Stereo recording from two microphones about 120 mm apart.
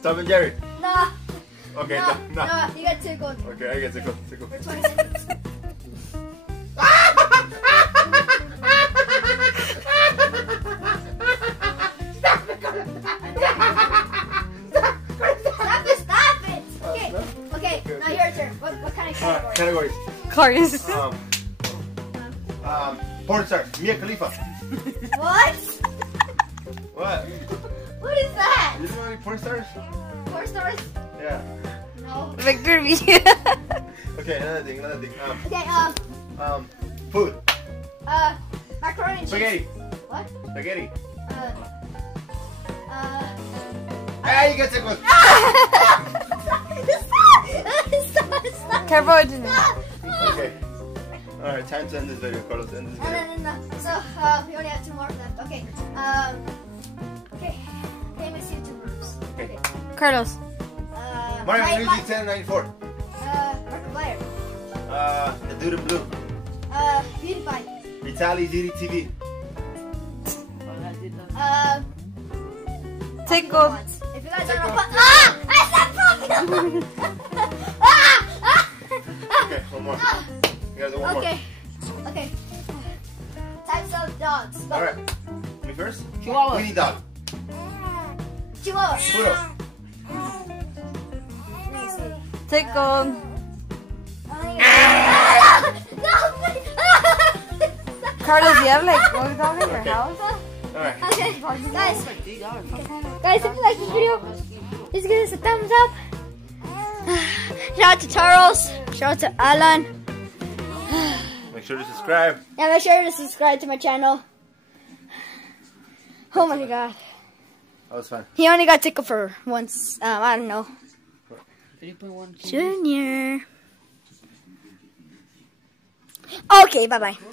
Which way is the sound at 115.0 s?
60° right (ahead or behind).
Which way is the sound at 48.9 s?
20° left (ahead or behind).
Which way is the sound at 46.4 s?
5° right (ahead or behind).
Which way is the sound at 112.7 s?
55° right (ahead or behind).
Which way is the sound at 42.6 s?
Centre (ahead or behind).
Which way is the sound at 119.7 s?
10° right (ahead or behind).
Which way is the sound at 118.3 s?
Centre (ahead or behind).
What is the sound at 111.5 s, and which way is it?
Speech, 5° right (ahead or behind).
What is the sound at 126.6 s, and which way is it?
A woman's voice, 20° left (ahead or behind).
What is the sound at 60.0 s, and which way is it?
Speech, 15° left (ahead or behind).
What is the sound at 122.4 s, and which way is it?
Speech, 5° right (ahead or behind).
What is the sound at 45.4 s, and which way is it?
Music, 25° left (ahead or behind).